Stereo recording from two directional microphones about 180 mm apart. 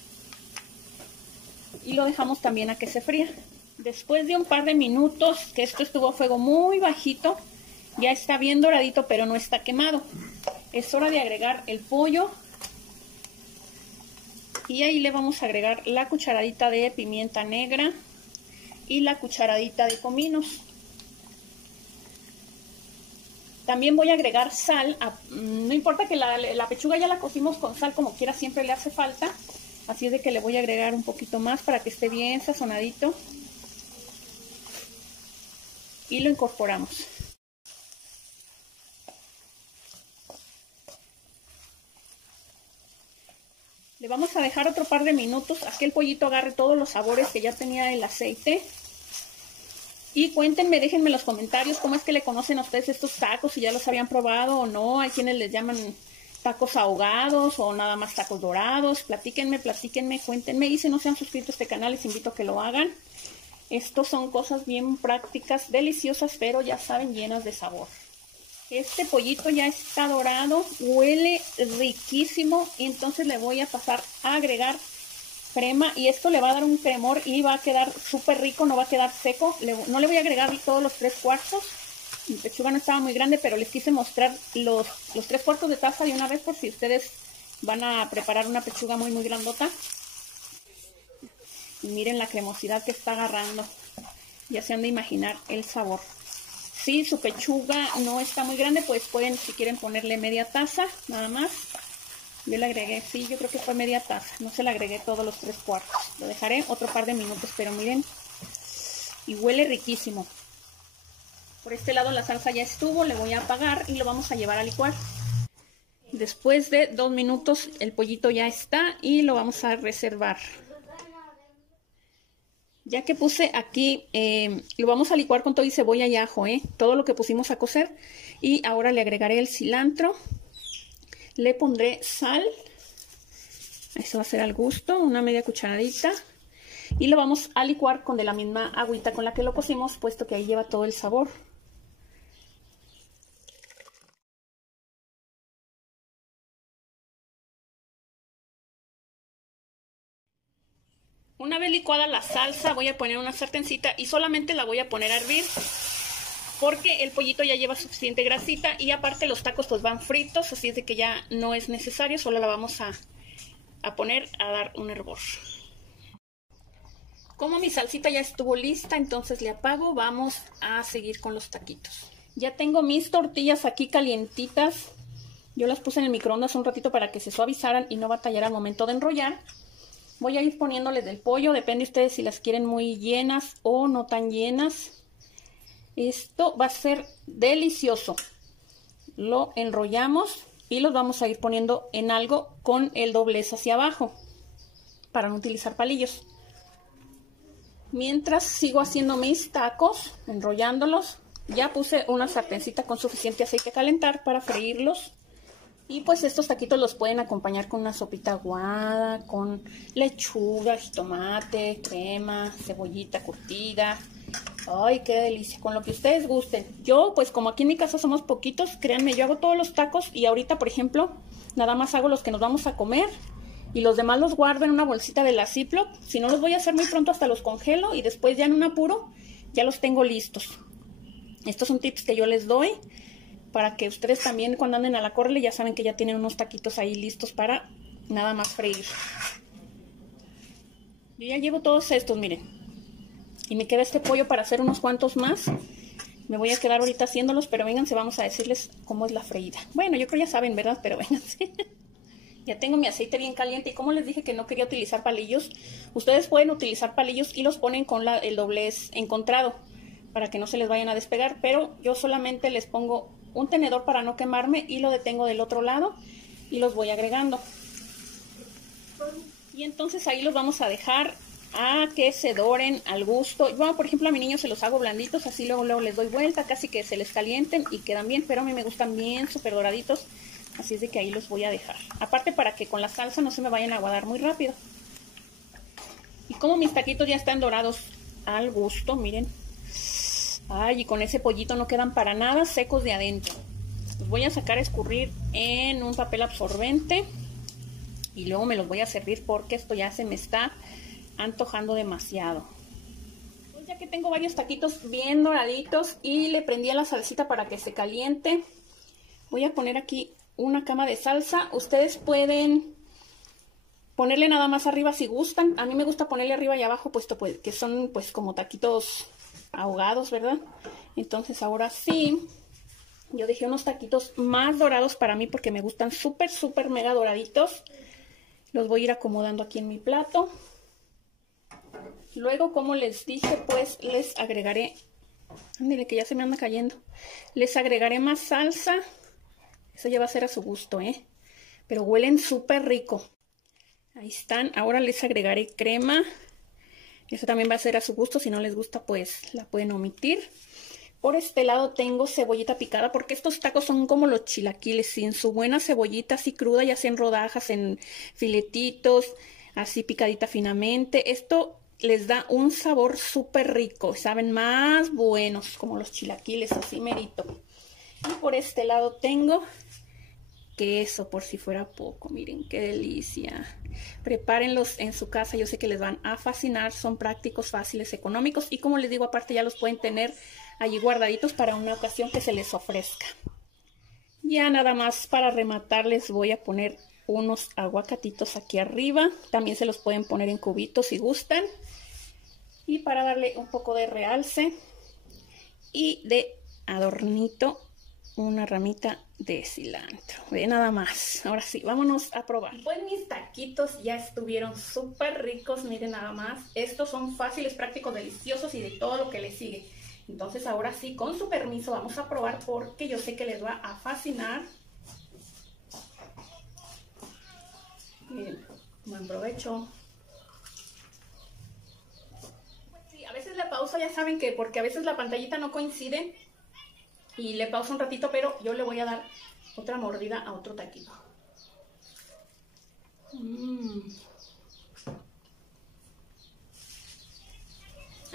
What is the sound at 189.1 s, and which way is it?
Speech, 30° left (ahead or behind).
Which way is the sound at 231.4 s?
35° left (ahead or behind).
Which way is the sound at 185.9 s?
30° left (ahead or behind).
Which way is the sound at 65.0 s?
40° left (ahead or behind).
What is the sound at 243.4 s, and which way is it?
Speech, 40° left (ahead or behind).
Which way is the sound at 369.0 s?
45° left (ahead or behind).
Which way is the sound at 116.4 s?
60° left (ahead or behind).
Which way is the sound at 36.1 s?
50° left (ahead or behind).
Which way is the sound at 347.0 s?
60° left (ahead or behind).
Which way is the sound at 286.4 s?
40° left (ahead or behind).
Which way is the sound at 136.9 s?
40° left (ahead or behind).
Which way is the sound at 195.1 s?
20° left (ahead or behind).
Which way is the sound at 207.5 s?
20° left (ahead or behind).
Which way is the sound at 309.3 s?
30° left (ahead or behind).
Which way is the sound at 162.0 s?
10° left (ahead or behind).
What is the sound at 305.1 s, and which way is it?
Speech, 20° left (ahead or behind).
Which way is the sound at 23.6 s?
50° left (ahead or behind).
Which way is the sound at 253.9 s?
30° left (ahead or behind).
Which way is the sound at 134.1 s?
55° left (ahead or behind).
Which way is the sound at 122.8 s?
40° left (ahead or behind).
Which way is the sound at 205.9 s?
30° left (ahead or behind).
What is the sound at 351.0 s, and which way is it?
Speech, 35° left (ahead or behind).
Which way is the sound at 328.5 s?
45° left (ahead or behind).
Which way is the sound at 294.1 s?
45° left (ahead or behind).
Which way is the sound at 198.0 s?
30° left (ahead or behind).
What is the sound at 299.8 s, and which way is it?
Speech, 40° left (ahead or behind).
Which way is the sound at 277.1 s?
40° left (ahead or behind).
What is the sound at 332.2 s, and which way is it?
Speech, 30° left (ahead or behind).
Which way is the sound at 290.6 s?
45° left (ahead or behind).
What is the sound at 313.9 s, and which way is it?
Speech, 35° left (ahead or behind).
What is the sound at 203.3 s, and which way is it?
Speech, 40° left (ahead or behind).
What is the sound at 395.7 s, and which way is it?
Speech, 45° left (ahead or behind).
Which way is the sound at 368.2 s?
25° left (ahead or behind).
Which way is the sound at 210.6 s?
40° left (ahead or behind).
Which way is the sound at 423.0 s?
5° left (ahead or behind).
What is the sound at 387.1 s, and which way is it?
Speech, 35° left (ahead or behind).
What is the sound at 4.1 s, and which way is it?
Speech, 40° left (ahead or behind).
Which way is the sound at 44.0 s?
45° left (ahead or behind).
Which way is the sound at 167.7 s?
50° left (ahead or behind).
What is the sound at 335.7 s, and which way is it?
Speech, 50° left (ahead or behind).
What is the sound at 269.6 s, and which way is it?
Speech, 40° left (ahead or behind).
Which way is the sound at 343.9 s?
50° left (ahead or behind).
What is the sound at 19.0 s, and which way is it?
Speech, 50° left (ahead or behind).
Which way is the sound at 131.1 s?
50° left (ahead or behind).